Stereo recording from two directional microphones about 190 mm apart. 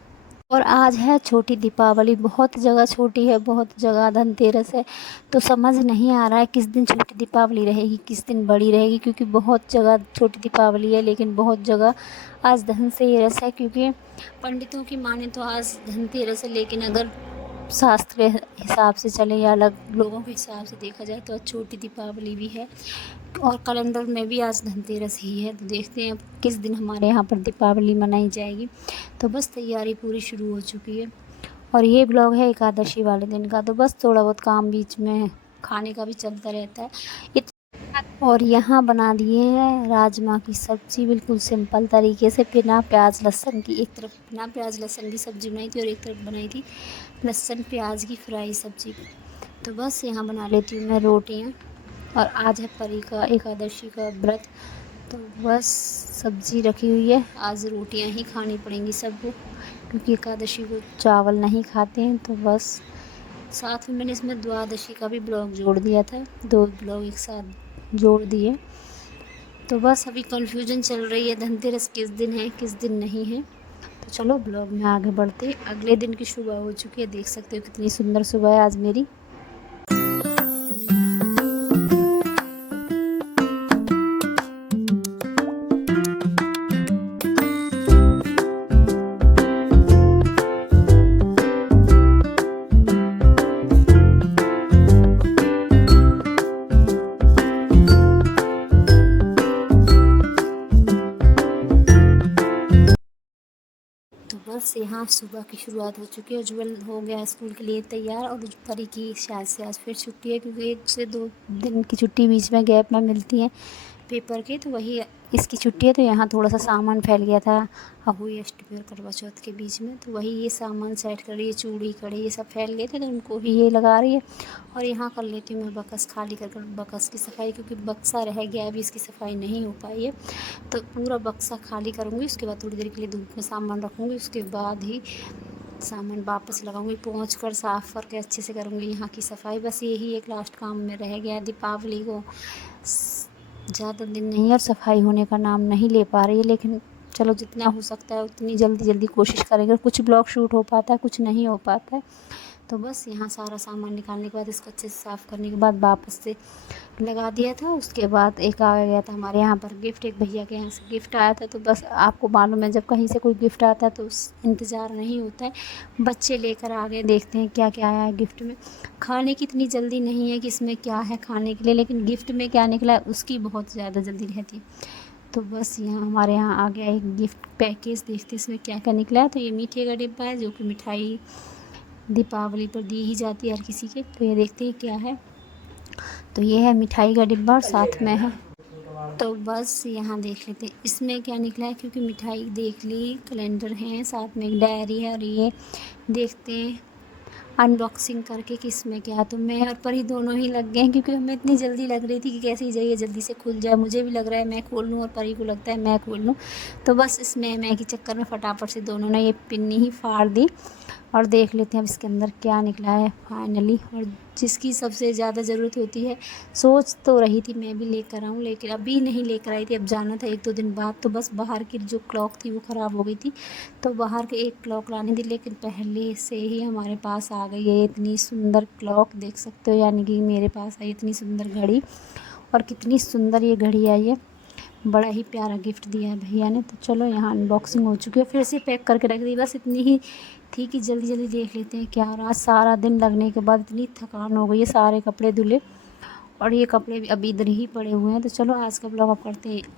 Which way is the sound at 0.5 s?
50° left (ahead or behind).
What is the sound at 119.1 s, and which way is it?
A woman's voice, 50° left (ahead or behind).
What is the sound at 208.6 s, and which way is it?
A woman's voice, 45° left (ahead or behind).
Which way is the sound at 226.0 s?
45° left (ahead or behind).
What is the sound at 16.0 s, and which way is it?
A woman's voice, 50° left (ahead or behind).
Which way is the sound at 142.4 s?
50° left (ahead or behind).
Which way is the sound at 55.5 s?
50° left (ahead or behind).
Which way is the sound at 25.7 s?
45° left (ahead or behind).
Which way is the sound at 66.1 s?
50° left (ahead or behind).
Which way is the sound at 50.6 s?
45° left (ahead or behind).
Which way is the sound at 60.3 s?
50° left (ahead or behind).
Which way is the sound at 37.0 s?
50° left (ahead or behind).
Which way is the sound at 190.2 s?
50° left (ahead or behind).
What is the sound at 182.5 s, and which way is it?
A woman's voice, 50° left (ahead or behind).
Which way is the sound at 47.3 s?
Centre (ahead or behind).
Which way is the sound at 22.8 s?
50° left (ahead or behind).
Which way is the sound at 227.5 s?
45° left (ahead or behind).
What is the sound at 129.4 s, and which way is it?
A woman's voice, 50° left (ahead or behind).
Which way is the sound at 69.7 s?
45° left (ahead or behind).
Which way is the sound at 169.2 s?
50° left (ahead or behind).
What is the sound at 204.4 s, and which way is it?
A woman's voice, 50° left (ahead or behind).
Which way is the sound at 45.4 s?
55° left (ahead or behind).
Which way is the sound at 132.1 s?
50° left (ahead or behind).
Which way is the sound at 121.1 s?
Centre (ahead or behind).